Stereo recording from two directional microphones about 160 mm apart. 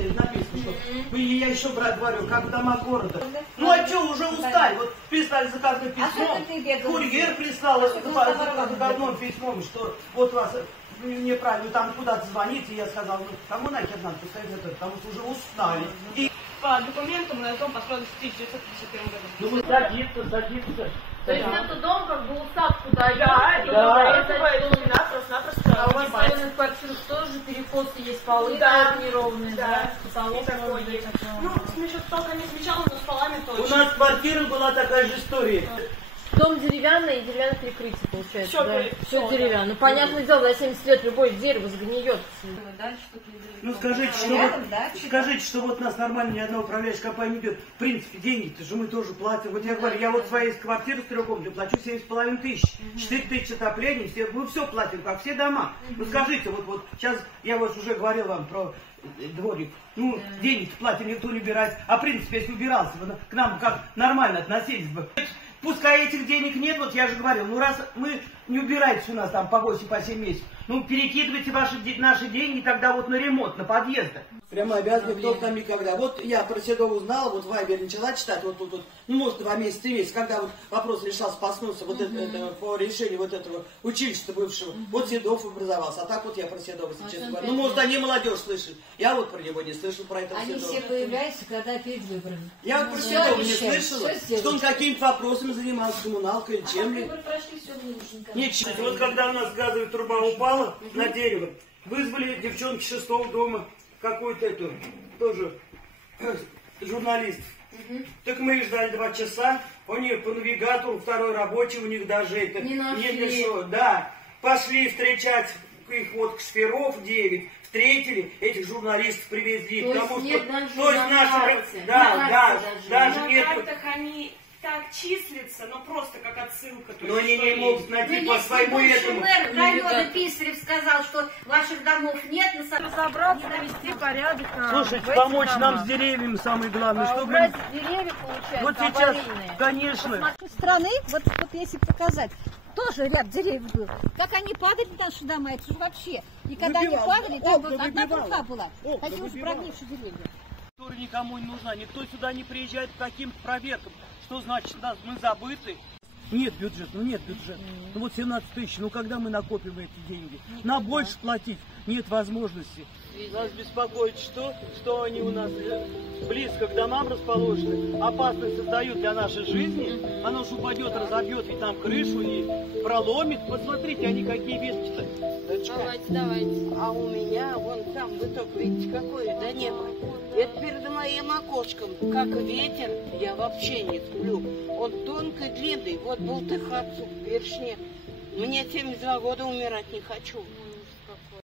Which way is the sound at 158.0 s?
15° right (ahead or behind).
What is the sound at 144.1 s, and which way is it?
Speech, 35° left (ahead or behind).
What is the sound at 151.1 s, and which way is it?
A man's voice, 5° right (ahead or behind).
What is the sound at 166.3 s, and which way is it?
Speech, 45° right (ahead or behind).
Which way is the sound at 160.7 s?
20° right (ahead or behind).